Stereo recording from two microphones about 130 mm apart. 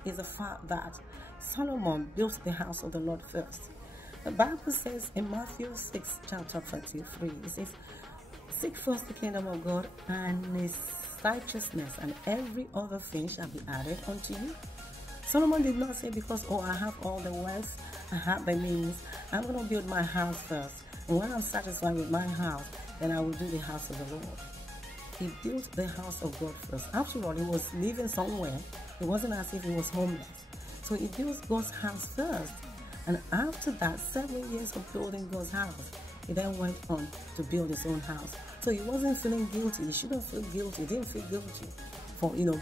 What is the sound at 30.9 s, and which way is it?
Speech, 20° right (ahead or behind).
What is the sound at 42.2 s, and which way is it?
Speech, centre (ahead or behind).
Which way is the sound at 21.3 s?
15° right (ahead or behind).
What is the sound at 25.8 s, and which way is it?
Speech, 15° right (ahead or behind).